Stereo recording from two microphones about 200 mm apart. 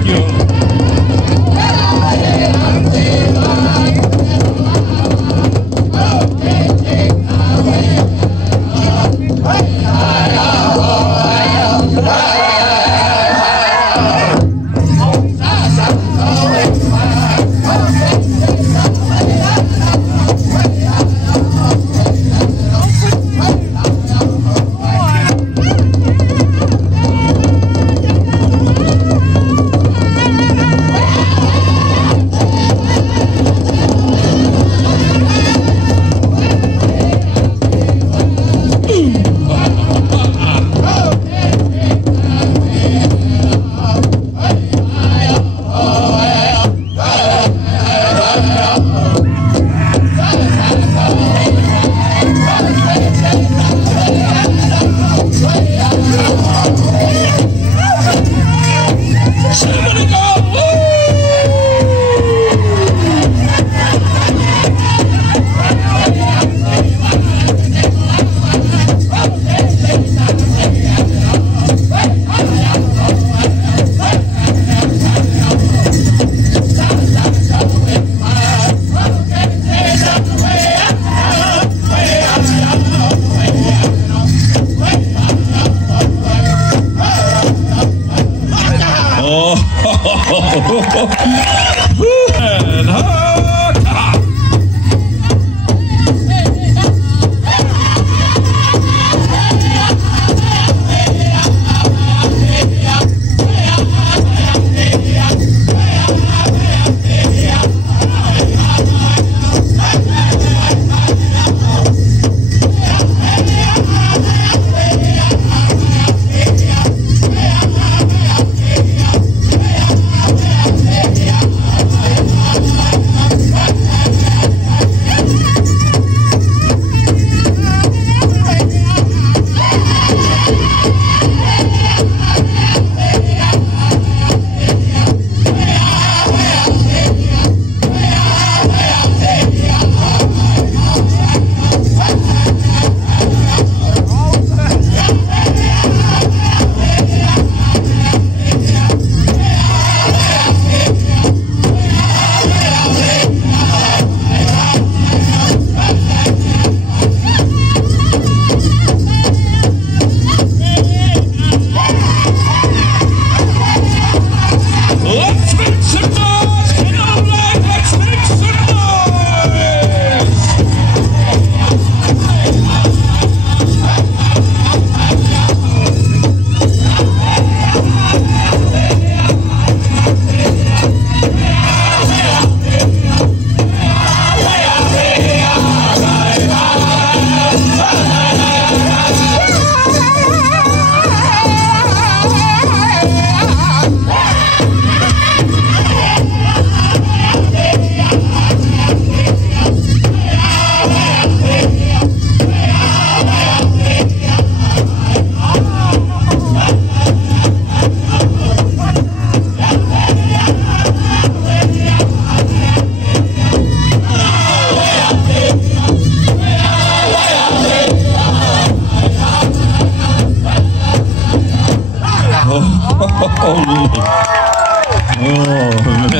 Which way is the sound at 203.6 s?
40° left (ahead or behind).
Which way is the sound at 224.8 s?
40° left (ahead or behind).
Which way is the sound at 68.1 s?
30° left (ahead or behind).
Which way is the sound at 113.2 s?
40° left (ahead or behind).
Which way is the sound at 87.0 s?
35° left (ahead or behind).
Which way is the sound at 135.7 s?
45° left (ahead or behind).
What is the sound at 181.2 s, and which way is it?
Music, 35° left (ahead or behind).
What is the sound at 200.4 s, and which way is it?
Music, 40° left (ahead or behind).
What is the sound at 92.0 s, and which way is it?
Music, 30° left (ahead or behind).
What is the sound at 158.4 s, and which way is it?
Music, 45° left (ahead or behind).